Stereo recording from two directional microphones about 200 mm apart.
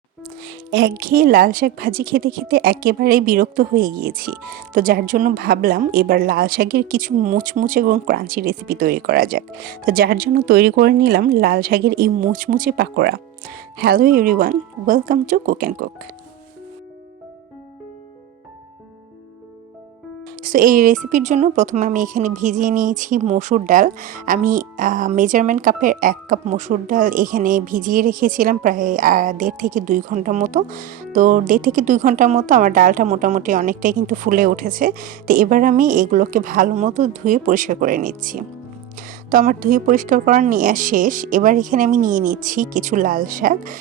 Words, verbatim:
একঘেয়ে লাল শাক ভাজি খেতে খেতে একেবারেই বিরক্ত হয়ে গিয়েছি। তো যার জন্য ভাবলাম এবার লাল শাকের কিছু মুচমুচে এবং ক্রাঞ্চি রেসিপি তৈরি করা যাক। তো যার জন্য তৈরি করে নিলাম লাল শাকের এই মুচমুচে pakora. Hello everyone, welcome to cook and cook. So এই রেসিপির জন্য প্রথমে আমি এখানে ভিজিয়ে নিয়েছি মসুর ডাল। আমি মেজারমেন্ট কাপের এক কাপ মসুর ডাল এখানে ভিজিয়ে রেখেছিলাম প্রায় দেড় থেকে দুই ঘন্টা মতো। তো দেড় থেকে দুই ঘন্টার মতো আমার ডালটা মোটামুটি অনেকটাই কিন্তু ফুলে উঠেছে। তো এবার আমি এগুলোকে ভালো মতো ধুয়ে পরিষ্কার করে নিচ্ছি। তো আমার ধুয়ে পরিষ্কার করা নেওয়া শেষ। এবার এখানে আমি নিয়ে নিচ্ছি কিছু লাল শাক।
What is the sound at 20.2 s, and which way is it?
Speech, 40° right (ahead or behind).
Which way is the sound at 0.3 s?
50° right (ahead or behind).